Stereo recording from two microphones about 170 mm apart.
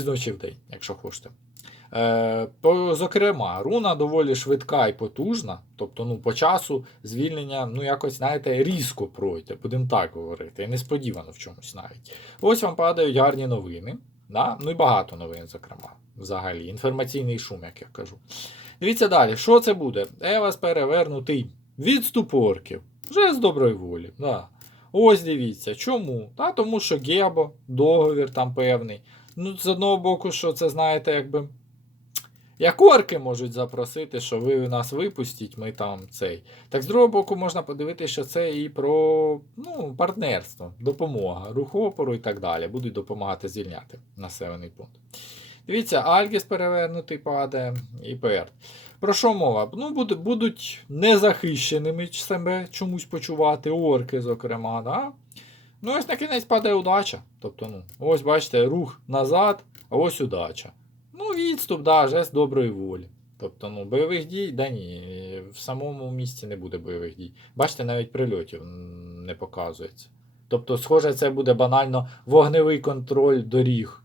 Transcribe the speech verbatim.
ночі в день, якщо хочете. Е, по, зокрема, руна доволі швидка і потужна, тобто ну, по часу звільнення ну, якось, знаєте, різко пройде, будемо так говорити, і несподівано в чомусь навіть. Ось вам падають гарні новини, да? Ну і багато новин, зокрема, взагалі, інформаційний шум, як я кажу. Дивіться далі, що це буде? Евас перевернутий відступ орків, вже з доброї волі, да. Ось дивіться, чому? Та, тому що Гебо, договір там певний. Ну, з одного боку, що це, знаєте, якби, як орки можуть запросити, що ви нас випустіть, ми там цей. Так, з другого боку, можна подивитися, що це і про ну, партнерство, допомога, рух опору і так далі. Будуть допомагати звільняти населений пункт. Дивіться, Альгіс перевернутий падає і Перт. Про що мова? Ну, будуть, будуть незахищеними себе чомусь почувати, орки, зокрема, да? Ну, ось на кінець падає удача. Тобто, ну, ось, бачите, рух назад, а ось удача. Ну, відступ, да, жест доброї волі. Тобто, ну, бойових дій, да ні, в самому місці не буде бойових дій. Бачите, навіть прильотів не показується. Тобто, схоже, це буде банально вогневий контроль доріг.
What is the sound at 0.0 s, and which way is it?
Speech, 30° left (ahead or behind).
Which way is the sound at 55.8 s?
40° left (ahead or behind).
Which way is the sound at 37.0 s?
40° left (ahead or behind).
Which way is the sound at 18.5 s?
35° left (ahead or behind).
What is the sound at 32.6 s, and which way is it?
Speech, 35° left (ahead or behind).